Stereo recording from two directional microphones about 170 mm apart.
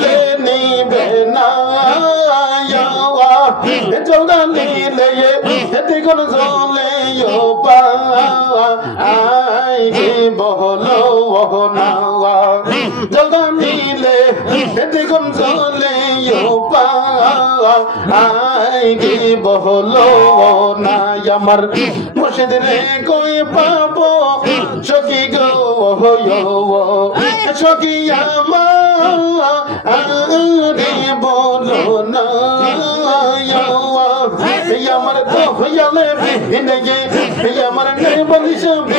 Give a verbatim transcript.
আমার মুর্শিদ রে কই পাবো সখী গো সখী আমার বলো না আমার দয়ালে আমার বলিস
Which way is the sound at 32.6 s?
40° left (ahead or behind).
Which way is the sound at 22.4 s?
40° left (ahead or behind).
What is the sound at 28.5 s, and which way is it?
Music, 40° left (ahead or behind).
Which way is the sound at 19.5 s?
40° left (ahead or behind).